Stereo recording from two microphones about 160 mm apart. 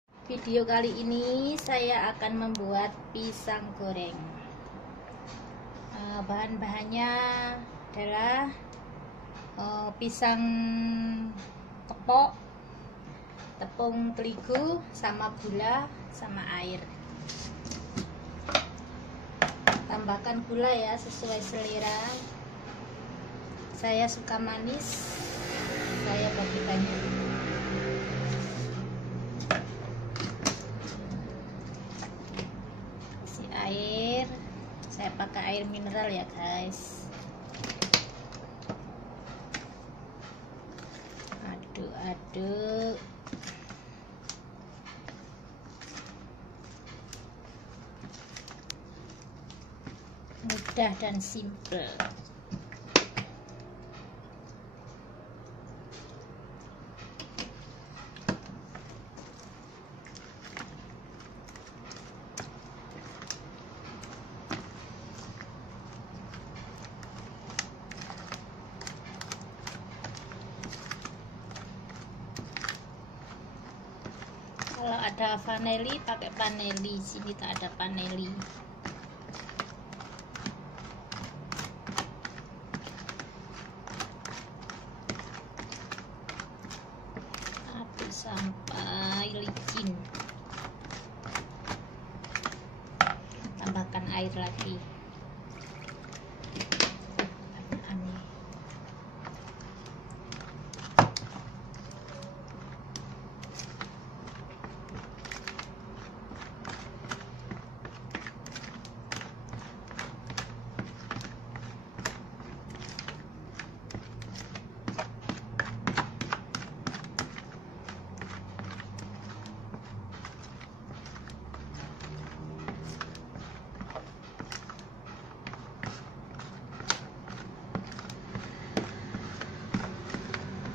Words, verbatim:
Video kali ini saya akan membuat pisang goreng. Bahan-bahannya adalah pisang kepok, tepung terigu, sama gula, sama air. Tambahkan gula ya, sesuai selera. Saya suka manis, saya bagi banyak. Air, saya pakai air mineral ya guys. Aduk-aduk. Mudah dan simple. Kalau ada vanili pakai vanili, sini tak ada vanili. Aduk sampai licin. Tambahkan air lagi.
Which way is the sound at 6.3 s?
60° left (ahead or behind).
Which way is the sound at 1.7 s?
65° left (ahead or behind).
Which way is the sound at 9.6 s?
70° left (ahead or behind).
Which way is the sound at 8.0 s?
65° left (ahead or behind).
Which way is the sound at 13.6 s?
75° left (ahead or behind).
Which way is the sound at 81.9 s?
10° left (ahead or behind).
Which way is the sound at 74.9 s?
50° left (ahead or behind).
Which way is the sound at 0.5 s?
70° left (ahead or behind).